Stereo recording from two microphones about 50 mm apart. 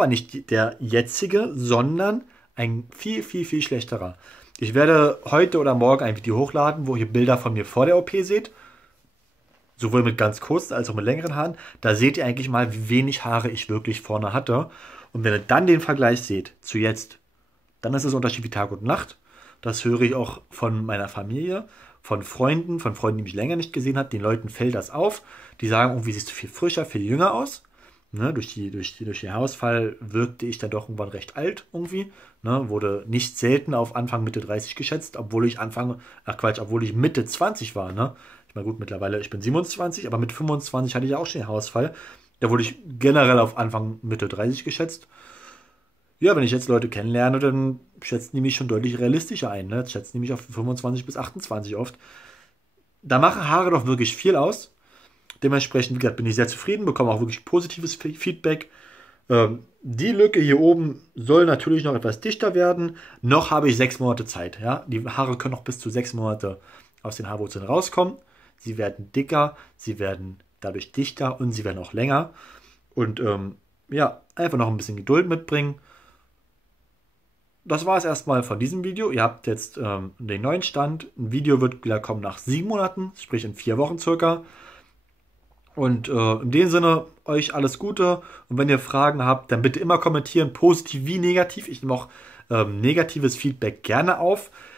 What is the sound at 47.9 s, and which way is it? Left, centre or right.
Speech, left.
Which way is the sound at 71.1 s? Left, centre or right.
Left.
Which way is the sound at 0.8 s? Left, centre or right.
Left.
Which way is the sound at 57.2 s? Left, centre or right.
Left.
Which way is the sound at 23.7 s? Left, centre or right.
Left.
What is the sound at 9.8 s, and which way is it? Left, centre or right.
Speech, left.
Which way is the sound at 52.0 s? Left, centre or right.
Centre.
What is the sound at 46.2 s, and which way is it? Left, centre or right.
Speech, left.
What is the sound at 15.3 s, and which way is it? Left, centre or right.
Speech, left.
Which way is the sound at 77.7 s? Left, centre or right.
Left.